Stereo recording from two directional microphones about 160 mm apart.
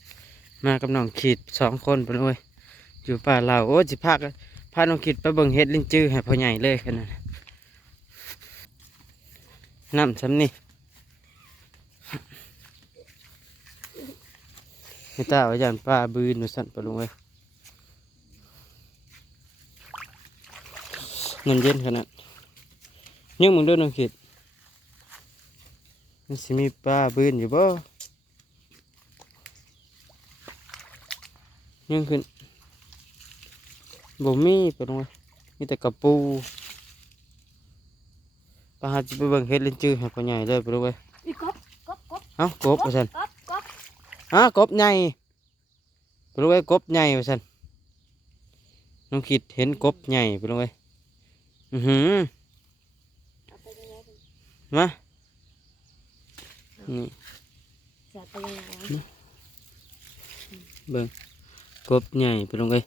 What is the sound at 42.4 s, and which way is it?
Speech, 15° left (ahead or behind).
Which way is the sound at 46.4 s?
20° left (ahead or behind).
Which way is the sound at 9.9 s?
10° left (ahead or behind).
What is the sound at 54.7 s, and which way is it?
Speech, 20° left (ahead or behind).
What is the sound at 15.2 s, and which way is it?
Speech, 20° left (ahead or behind).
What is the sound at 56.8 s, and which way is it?
Speech, 20° left (ahead or behind).